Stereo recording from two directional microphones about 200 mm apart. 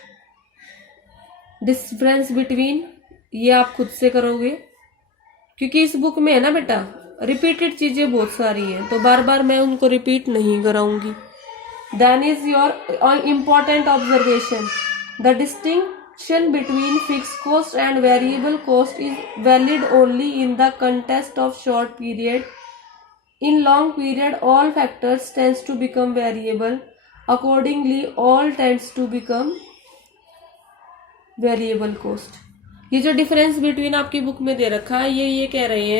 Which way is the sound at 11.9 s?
50° right (ahead or behind).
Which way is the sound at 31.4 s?
50° right (ahead or behind).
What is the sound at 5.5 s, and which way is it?
A woman's voice, 50° right (ahead or behind).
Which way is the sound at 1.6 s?
50° right (ahead or behind).